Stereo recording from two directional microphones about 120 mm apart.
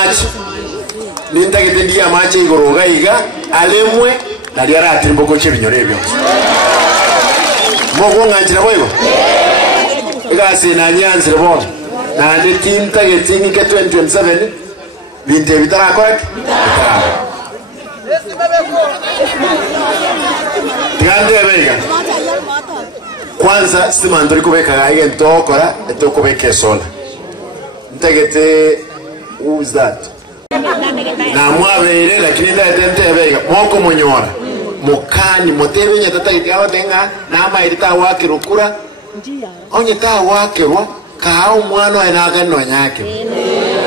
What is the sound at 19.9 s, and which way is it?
Chatter, 35° right (ahead or behind).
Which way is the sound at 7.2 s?
35° right (ahead or behind).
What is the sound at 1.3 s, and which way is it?
A man's voice, 40° right (ahead or behind).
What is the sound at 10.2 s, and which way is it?
A man's voice, 40° right (ahead or behind).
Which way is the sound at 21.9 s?
40° right (ahead or behind).